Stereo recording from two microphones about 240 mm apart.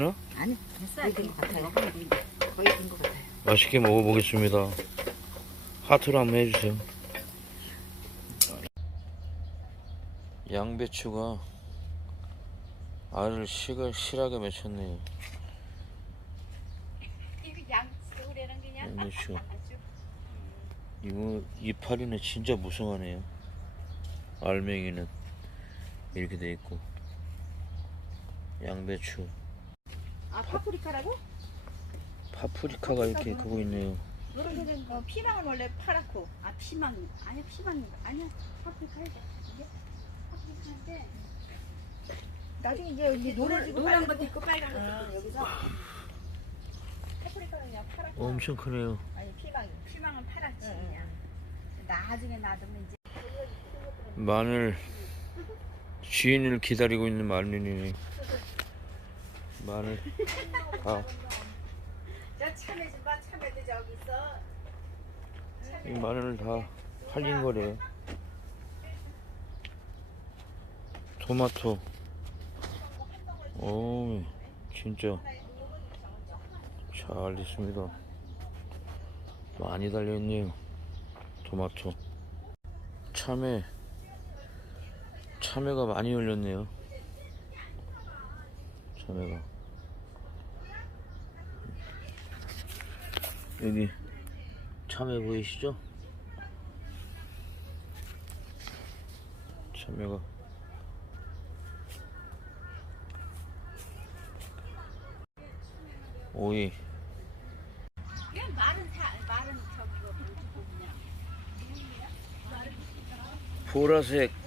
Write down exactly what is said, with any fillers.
어? 아니, 됐어요. 된 것 같아요. 거의 된 것 같아요. 맛있게 먹어보겠습니다. 하트로 한번 해주세요. 양배추가 알을 실을 실하게 맺혔네요. 양배추. 이거 이파리는 진짜 무성하네요. 알맹이는 이렇게 돼 있고. 양배추. 아, 파프리카라고? 파프리카가 이렇게 그거 있네요. 노란색은 어, 피망은 원래 파랗고. 아, 피망. 아니야, 피망. 아니야, 파프리카야. 이게 파프리카인데. 나중에 이제 이게 노란 노란 것도 있고 빨간 것도 있고. 아, 여기서 파프리카는 그냥 파랗고. 엄청 크네요. 아니, 피망. 피망은 파랗지. 그냥. 응. 나중에 놔두면 이제. 마늘. 주인을 기다리고 있는 마늘이네. 마늘. 아. 저 참외 좀 봐. 참외도 저기 있어. 이 마늘을 다 팔린 거래요. 토마토. 오, 진짜 잘 됐습니다. 많이 달려있네요. 토마토. 참외. 참외가 많이 열렸네요. 참외가. 여기 참외 보이시죠? 참외가 오이. 그냥 마른 사, 마른 저기가 보라색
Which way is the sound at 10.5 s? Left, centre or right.
Centre.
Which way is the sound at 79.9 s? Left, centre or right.
Centre.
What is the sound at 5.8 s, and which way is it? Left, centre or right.
Speech, centre.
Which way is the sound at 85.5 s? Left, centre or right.
Centre.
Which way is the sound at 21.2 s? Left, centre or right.
Centre.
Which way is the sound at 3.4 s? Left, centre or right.
Centre.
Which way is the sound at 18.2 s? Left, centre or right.
Left.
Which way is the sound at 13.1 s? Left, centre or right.
Centre.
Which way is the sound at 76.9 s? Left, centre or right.
Centre.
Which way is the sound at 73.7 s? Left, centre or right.
Centre.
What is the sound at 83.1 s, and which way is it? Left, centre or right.
Speech, centre.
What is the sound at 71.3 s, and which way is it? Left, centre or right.
Speech, centre.